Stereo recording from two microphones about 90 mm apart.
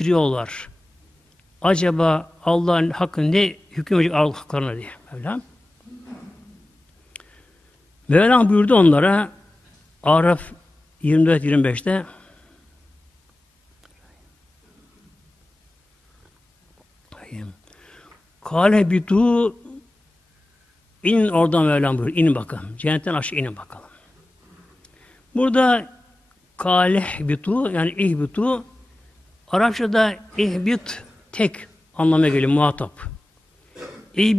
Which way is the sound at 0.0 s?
10° left (ahead or behind).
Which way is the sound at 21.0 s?
15° left (ahead or behind).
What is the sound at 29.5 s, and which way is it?
A man's voice, 5° left (ahead or behind).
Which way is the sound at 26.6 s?
15° left (ahead or behind).